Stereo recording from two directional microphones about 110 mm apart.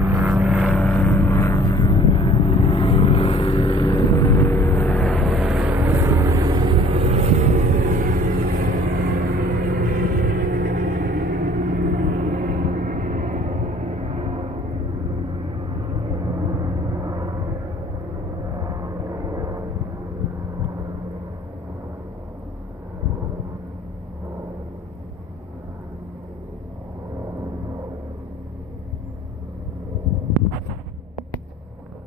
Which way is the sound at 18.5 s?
30° right (ahead or behind).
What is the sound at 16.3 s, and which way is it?
Vehicle, 35° right (ahead or behind).